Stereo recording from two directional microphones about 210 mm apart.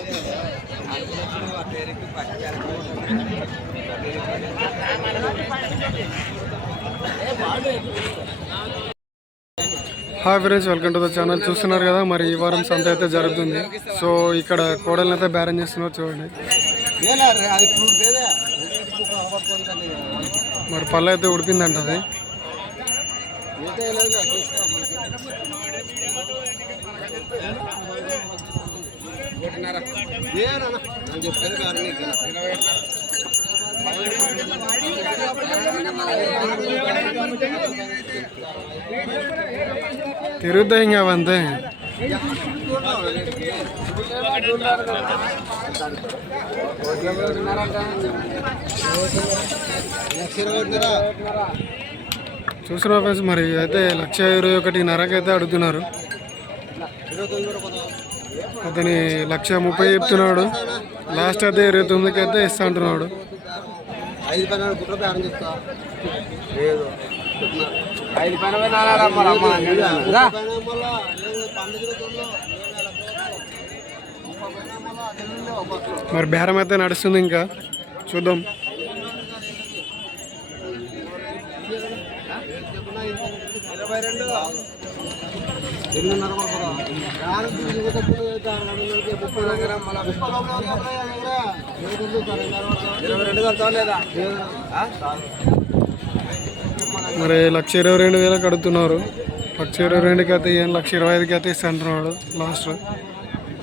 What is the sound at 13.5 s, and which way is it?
A man's voice, 60° right (ahead or behind).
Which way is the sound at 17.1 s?
40° right (ahead or behind).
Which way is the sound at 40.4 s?
5° right (ahead or behind).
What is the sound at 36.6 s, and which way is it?
Speech, 55° right (ahead or behind).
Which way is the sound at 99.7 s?
5° right (ahead or behind).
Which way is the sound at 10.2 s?
Centre (ahead or behind).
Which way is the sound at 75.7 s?
Centre (ahead or behind).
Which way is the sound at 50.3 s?
35° left (ahead or behind).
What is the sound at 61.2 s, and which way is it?
Speech, centre (ahead or behind).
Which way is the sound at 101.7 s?
5° left (ahead or behind).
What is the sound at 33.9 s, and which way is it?
Speech, 50° right (ahead or behind).